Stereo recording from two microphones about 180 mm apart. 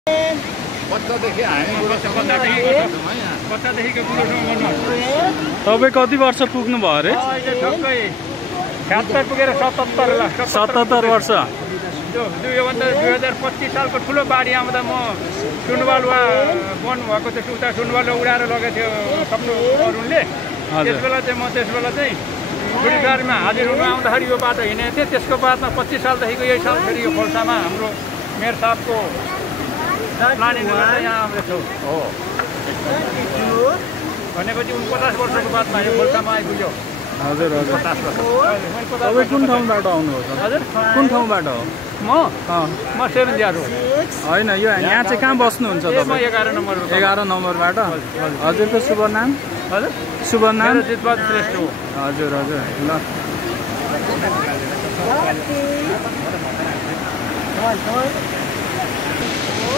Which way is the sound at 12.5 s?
5° right (ahead or behind).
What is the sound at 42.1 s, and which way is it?
Speech, centre (ahead or behind).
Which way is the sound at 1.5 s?
70° right (ahead or behind).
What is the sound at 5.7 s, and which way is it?
Speech, 10° right (ahead or behind).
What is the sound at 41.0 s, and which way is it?
Speech, 15° right (ahead or behind).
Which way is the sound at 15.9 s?
10° right (ahead or behind).